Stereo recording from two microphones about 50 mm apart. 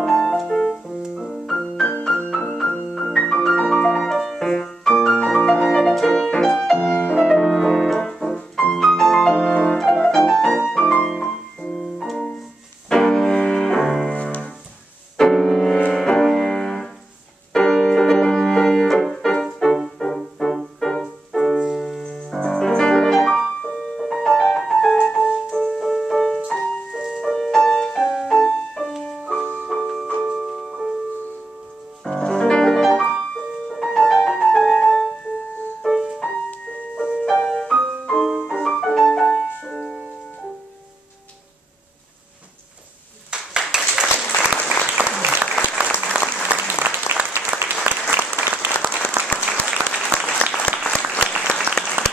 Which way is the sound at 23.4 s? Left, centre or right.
Left.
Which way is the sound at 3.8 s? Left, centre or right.
Centre.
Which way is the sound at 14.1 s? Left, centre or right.
Left.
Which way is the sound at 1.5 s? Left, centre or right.
Centre.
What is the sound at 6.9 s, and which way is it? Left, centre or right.
Music, left.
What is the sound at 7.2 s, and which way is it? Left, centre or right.
Music, centre.